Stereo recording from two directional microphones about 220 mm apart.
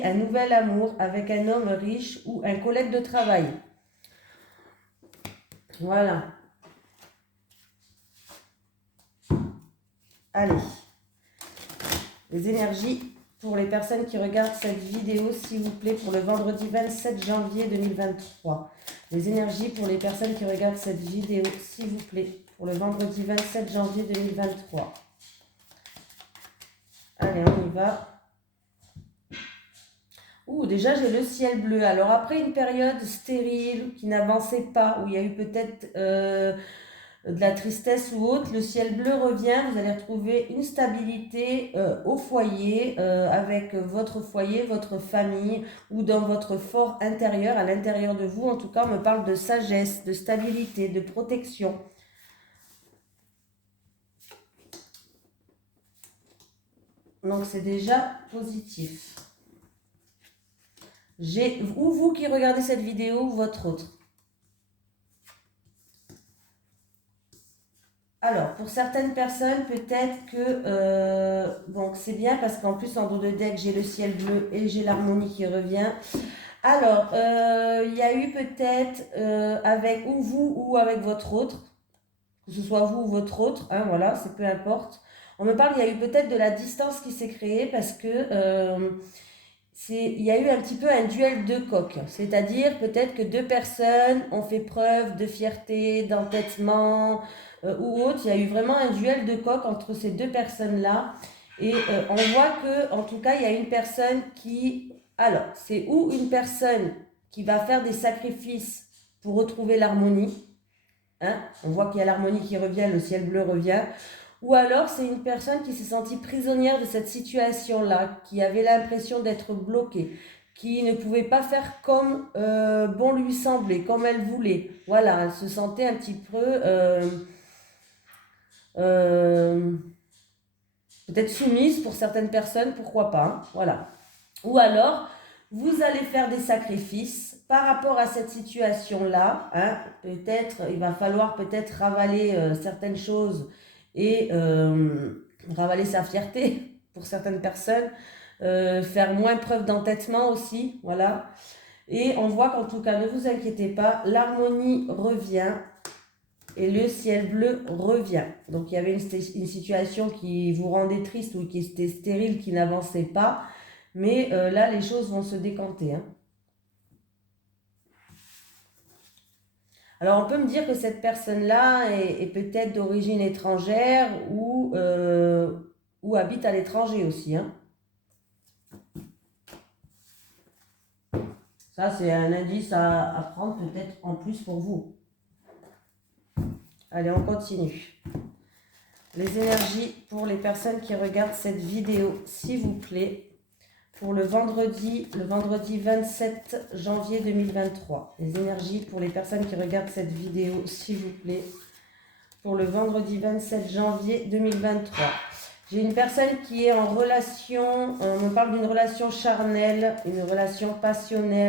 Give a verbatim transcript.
Un nouvel amour avec un homme riche ou un collègue de travail. Voilà. Allez. Les énergies pour les personnes qui regardent cette vidéo, s'il vous plaît, pour le vendredi vingt-sept janvier deux mille vingt-trois. Les énergies pour les personnes qui regardent cette vidéo, s'il vous plaît, pour le vendredi vingt-sept janvier deux mille vingt-trois. Allez, on y va. Ouh, déjà, j'ai le ciel bleu. Alors, après une période stérile qui n'avançait pas, où il y a eu peut-être euh, de la tristesse ou autre, le ciel bleu revient. Vous allez retrouver une stabilité euh, au foyer, euh, avec votre foyer, votre famille, ou dans votre fort intérieur, à l'intérieur de vous. En tout cas, on me parle de sagesse, de stabilité, de protection. Donc, c'est déjà positif. J'ai, ou vous qui regardez cette vidéo, ou votre autre. Alors, pour certaines personnes, peut-être que... Euh, donc, c'est bien parce qu'en plus, en dos de deck, j'ai le ciel bleu et j'ai l'harmonie qui revient. Alors, euh, il y a eu peut-être euh, avec ou vous ou avec votre autre, que ce soit vous ou votre autre, hein, voilà, c'est peu importe. On me parle, il y a eu peut-être de la distance qui s'est créée parce que... Euh, il y a eu un petit peu un duel de coq, c'est-à-dire peut-être que deux personnes ont fait preuve de fierté, d'entêtement euh, ou autre. Il y a eu vraiment un duel de coq entre ces deux personnes-là. Et euh, on voit que, en tout cas, il y a une personne qui... Alors, c'est ou une personne qui va faire des sacrifices pour retrouver l'harmonie. Hein? On voit qu'il y a l'harmonie qui revient, le ciel bleu revient. Ou alors, c'est une personne qui s'est sentie prisonnière de cette situation-là, qui avait l'impression d'être bloquée, qui ne pouvait pas faire comme euh, bon lui semblait, comme elle voulait. Voilà, elle se sentait un petit peu, euh, euh, peut-être soumise pour certaines personnes, pourquoi pas. Hein, voilà. Ou alors, vous allez faire des sacrifices par rapport à cette situation-là. Hein, peut-être, il va falloir peut-être ravaler euh, certaines choses et euh, ravaler sa fierté pour certaines personnes, euh, faire moins preuve d'entêtement aussi, voilà. Et on voit qu'en tout cas, ne vous inquiétez pas, l'harmonie revient et le ciel bleu revient. Donc il y avait une, une situation qui vous rendait triste ou qui était stérile, qui n'avançait pas, mais euh, là les choses vont se décanter, hein. Alors, on peut me dire que cette personne-là est, est peut-être d'origine étrangère ou, euh, ou habite à l'étranger aussi. Hein. Ça, c'est un indice à, à prendre peut-être en plus pour vous. Allez, on continue. Les énergies pour les personnes qui regardent cette vidéo, s'il vous plaît. Pour le vendredi, le vendredi vingt-sept janvier deux mille vingt-trois. Les énergies pour les personnes qui regardent cette vidéo, s'il vous plaît. Pour le vendredi vingt-sept janvier deux mille vingt-trois. J'ai une personne qui est en relation, on me parle d'une relation charnelle, une relation passionnelle.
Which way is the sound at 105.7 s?
45° right (ahead or behind).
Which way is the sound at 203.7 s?
45° right (ahead or behind).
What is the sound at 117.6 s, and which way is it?
Speech, 45° right (ahead or behind).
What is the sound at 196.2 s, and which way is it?
Speech, 45° right (ahead or behind).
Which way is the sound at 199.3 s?
45° right (ahead or behind).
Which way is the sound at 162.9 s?
40° right (ahead or behind).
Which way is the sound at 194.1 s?
45° right (ahead or behind).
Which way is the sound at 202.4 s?
45° right (ahead or behind).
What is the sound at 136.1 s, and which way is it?
Speech, 45° right (ahead or behind).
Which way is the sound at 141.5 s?
45° right (ahead or behind).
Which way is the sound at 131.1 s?
45° right (ahead or behind).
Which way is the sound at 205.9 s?
45° right (ahead or behind).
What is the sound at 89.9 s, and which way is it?
A woman's voice, 45° right (ahead or behind).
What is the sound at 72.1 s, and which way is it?
A woman's voice, 45° right (ahead or behind).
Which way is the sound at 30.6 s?
50° right (ahead or behind).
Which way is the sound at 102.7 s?
45° right (ahead or behind).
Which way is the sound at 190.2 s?
50° right (ahead or behind).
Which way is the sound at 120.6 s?
45° right (ahead or behind).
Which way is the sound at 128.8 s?
45° right (ahead or behind).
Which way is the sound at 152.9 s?
45° right (ahead or behind).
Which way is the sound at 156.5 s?
45° right (ahead or behind).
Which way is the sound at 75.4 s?
50° right (ahead or behind).